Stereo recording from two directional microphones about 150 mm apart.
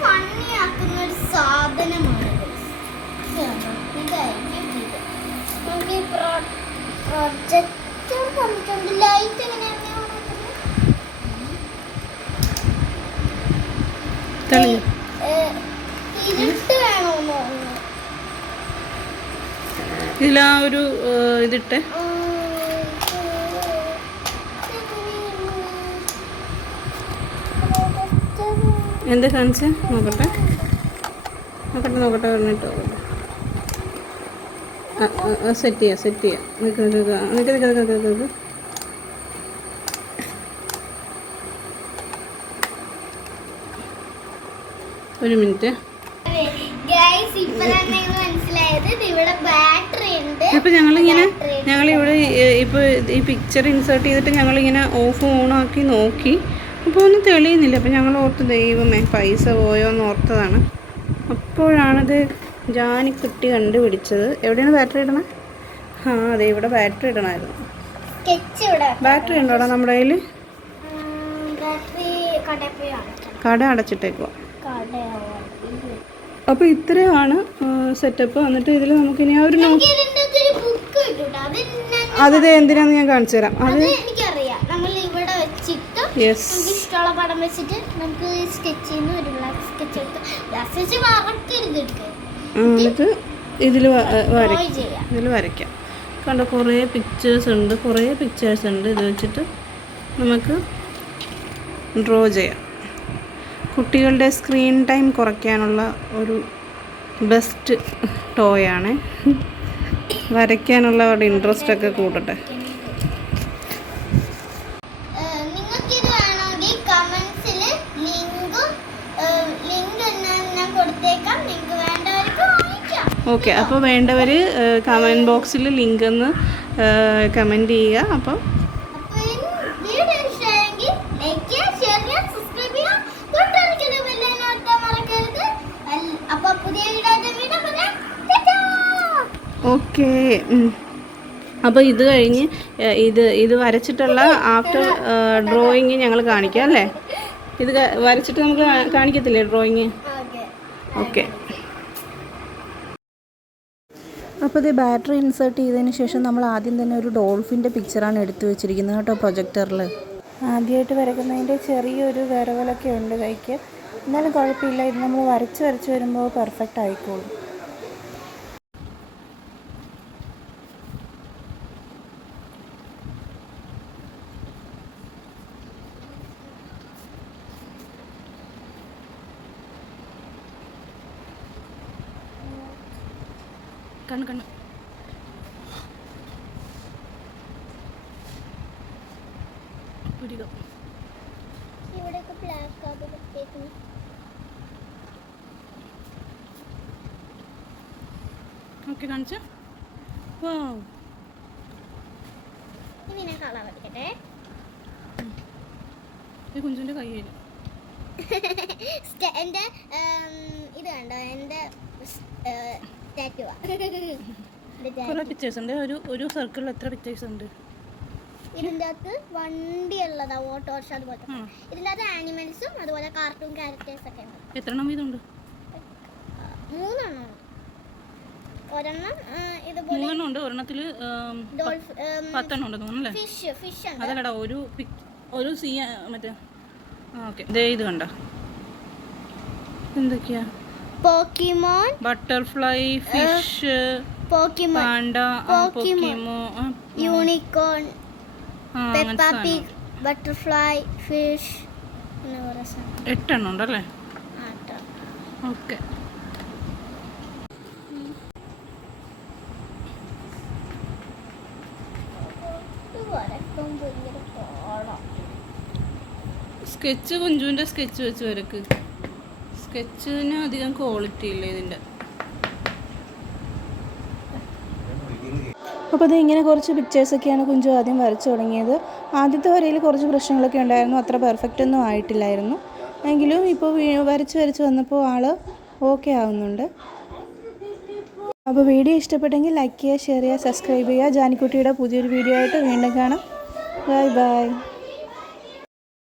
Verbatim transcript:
പണിയാക്കുന്ന ഒരു സാധനമാണ്. നമുക്ക് ഈ പ്രൊജക്ടർ തന്നിട്ടുണ്ട്. ലൈറ്റ് എങ്ങനെയാണ് ഇരുട്ട് വേണോ? ഇതിലാ ഒരു ഇതിട്ടെ എന്താ കാണിച്ച നോക്കട്ടെ നോക്കട്ടെ നോക്കട്ടെ പറഞ്ഞിട്ടോ. സെറ്റ് ചെയ്യാം സെറ്റ് ചെയ്യാം നിൽക്ക് നിൽക്കുക നിൽക്ക് നിൽക്ക് നിൽക്ക് നിൽക്ക് ഒരു മിനിറ്റ്. ഇപ്പൊ ഞങ്ങളിങ്ങനെ ഞങ്ങളിവിടെ ഇപ്പൊ ഈ പിക്ചർ ഇൻസേർട്ട് ചെയ്തിട്ട് ഞങ്ങളിങ്ങനെ ഓഫ് ഓൺ ആക്കി നോക്കി. അപ്പോൾ ഒന്നും തെളിയുന്നില്ല. അപ്പോൾ ഞങ്ങൾ ഓർത്ത് ദൈവമേ പൈസ പോയോ എന്ന് ഓർത്തതാണ്. അപ്പോഴാണത് ജാനി കുട്ടി കണ്ടുപിടിച്ചത്. എവിടെയാണ് ബാറ്ററി ഇടണേ? ആ അതെ ഇവിടെ ബാറ്ററി ഇടണമായിരുന്നു. ബാറ്ററി ഉണ്ടോടാ നമ്മുടെ കയ്യിൽ? കട അടച്ചിട്ടേക്കുവാ. അപ്പോൾ ഇത്രയാണ് സെറ്റപ്പ്. എന്നിട്ട് ഇതിൽ നമുക്കിനി ആ ഒരു അത് എന്തിനാന്ന് ഞാൻ കാണിച്ചു തരാം. അത് ഇഷ്ടമുള്ള പടം വെച്ചിട്ട് നമുക്ക് സ്കെച്ച് ചെയ്യുന്ന ഒരു ബ്ലാക്ക് സ്കെച്ച് എടുത്ത് എന്നിട്ട് ഇതിൽ ഇതിൽ വരയ്ക്കാം. കണ്ടോ കുറേ പിക്ചേഴ്സ് ഉണ്ട് കുറേ പിക്ചേഴ്സ് ഉണ്ട്. ഇത് വെച്ചിട്ട് നമുക്ക് ഡ്രോ ചെയ്യാം. കുട്ടികളുടെ സ്ക്രീൻ ടൈം കുറയ്ക്കാനുള്ള ഒരു ബെസ്റ്റ് ടോയാണ്. വരയ്ക്കാനുള്ള അവരുടെ ഇൻട്രസ്റ്റ് ഒക്കെ കൂട്ടട്ടെ. ഓക്കെ അപ്പോൾ വേണ്ടവർ കമൻറ്റ് ബോക്സിൽ ലിങ്ക് ഒന്ന് കമൻറ്റ് ചെയ്യുക. അപ്പോൾ ഓക്കെ അപ്പോൾ ഇത് കഴിഞ്ഞ് ഇത് ഇത് വരച്ചിട്ടുള്ള ആഫ്റ്റർ ഡ്രോയിങ് ഞങ്ങൾ കാണിക്കാം അല്ലേ? ഇത് വരച്ചിട്ട് നമുക്ക് കാണിക്കത്തില്ലേ ഡ്രോയിങ്? ഓക്കെ അപ്പോൾ ഇത് ബാറ്ററി ഇൻസേർട്ട് ചെയ്തതിന് ശേഷം നമ്മൾ ആദ്യം തന്നെ ഒരു ഡോൾഫിൻ്റെ പിക്ചറാണ് എടുത്തു വെച്ചിരിക്കുന്നത് കേട്ടോ പ്രൊജക്ടറിൽ. ആദ്യമായിട്ട് വരയ്ക്കുന്നതിൻ്റെ ചെറിയൊരു വിരവലൊക്കെ ഉണ്ട് കൈക്ക്, എന്നാലും കുഴപ്പമില്ല. ഇത് നമ്മൾ വരച്ച് വരച്ച് വരുമ്പോൾ പെർഫെക്റ്റ് ആയിക്കോളും. കണ്ണു കണ്ണു ഇവിടെയൊക്കെ ബ്ലാക്ക് ആകും. ഓക്കെ കാണിച്ചു. ഇനി ഞാൻ കളർ പഠിക്കട്ടെ. ഈ കുഞ്ചുൻ്റെ കൈ വരും. എൻ്റെ ഇത് കണ്ടോ എൻ്റെ കുറേ പിക്ചേഴ്സ് ഉണ്ട്. ഒരു ഒരു സർക്കിളിൽ എത്ര പിക്ചേഴ്സ് ഉണ്ട്? ഇതിൻ്റെ അകത്ത് വണ്ടി ഉള്ളതാ, ഓട്ടോറിക്ഷ അതുപോലെ. ഇതിൻ്റെ അകത്ത് ആനിമൽസും അതുപോലെ കാർട്ടൂൺ ക്യാരക്ടേഴ്സ് ഒക്കെ ഉണ്ട്. എത്ര എണ്ണം ഇതുണ്ട്? മൂന്നെണ്ണം. ഒരെണ്ണം ഇതുപോലെ മൂന്നെണ്ണം ഉണ്ട്. ഒരെണ്ണത്തിൽ പത്തെണ്ണം ഉണ്ട് തോന്നുന്നല്ലേ? ഫിഷ് ഫിഷ് ഉണ്ട്. അതല്ലടാ ഒരു ഒരു സീ മറ്റേ ഓക്കെ ദേ ഇത് കണ്ടോ എന്തൊക്കെയാ? Pokemon, butterfly, fish, Pokemon, Panda, Pokemon, unicorn, Peppa pig, butterfly, fish, എട്ടെണ്ണം ഉണ്ടല്ലേ? ഓക്കെ സ്കെച്ച് കുഞ്ചുവിൻ്റെ സ്കെച്ച് വെച്ച് വരക്ക്. സ്കെച്ചിന് അധികം ക്വാളിറ്റി ഇല്ല ഇതിൻ്റെ. അപ്പോൾ ഇത് ഇങ്ങനെ കുറച്ച് പിക്ചേഴ്സൊക്കെയാണ് കുഞ്ചു ആദ്യം വരച്ചു തുടങ്ങിയത്. ആദ്യത്തെ വരയിൽ കുറച്ച് പ്രശ്നങ്ങളൊക്കെ ഉണ്ടായിരുന്നു, അത്ര പെർഫെക്റ്റ് ഒന്നും ആയിട്ടില്ലായിരുന്നു. എങ്കിലും ഇപ്പോൾ വരച്ച് വരച്ച് വന്നപ്പോൾ ആൾ ഓക്കെ ആവുന്നുണ്ട്. അപ്പോൾ വീഡിയോ ഇഷ്ടപ്പെട്ടെങ്കിൽ ലൈക്ക് ചെയ്യുക, ഷെയർ ചെയ്യുക, സബ്സ്ക്രൈബ് ചെയ്യുക. ജാനിക്കുട്ടിയുടെ പുതിയൊരു വീഡിയോ ആയിട്ട് വീണ്ടും കാണാം. Bye bye.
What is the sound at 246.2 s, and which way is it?
Speech, centre (ahead or behind).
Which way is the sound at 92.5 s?
10° left (ahead or behind).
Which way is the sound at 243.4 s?
Centre (ahead or behind).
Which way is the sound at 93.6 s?
30° left (ahead or behind).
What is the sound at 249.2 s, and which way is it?
Child singing, 90° left.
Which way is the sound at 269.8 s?
5° left (ahead or behind).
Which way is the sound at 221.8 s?
90° left.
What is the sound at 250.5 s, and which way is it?
Child singing, 90° left.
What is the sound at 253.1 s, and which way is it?
Speech, centre (ahead or behind).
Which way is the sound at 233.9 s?
Centre (ahead or behind).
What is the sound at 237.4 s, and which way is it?
Speech, 5° left (ahead or behind).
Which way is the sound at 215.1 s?
15° left (ahead or behind).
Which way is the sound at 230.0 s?
5° left (ahead or behind).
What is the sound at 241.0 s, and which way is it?
Child singing, 90° left.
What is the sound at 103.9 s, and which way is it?
A woman's voice, centre (ahead or behind).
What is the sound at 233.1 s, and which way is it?
Child singing, 90° left.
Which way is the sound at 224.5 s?
5° left (ahead or behind).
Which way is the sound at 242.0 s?
Centre (ahead or behind).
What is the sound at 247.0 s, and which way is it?
Child singing, 90° left.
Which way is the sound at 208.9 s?
90° left.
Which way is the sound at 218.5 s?
85° left.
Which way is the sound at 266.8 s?
Centre (ahead or behind).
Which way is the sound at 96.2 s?
5° right (ahead or behind).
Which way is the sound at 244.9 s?
Centre (ahead or behind).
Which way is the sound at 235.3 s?
20° right (ahead or behind).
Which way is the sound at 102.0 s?
Centre (ahead or behind).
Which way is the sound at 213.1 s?
70° left (ahead or behind).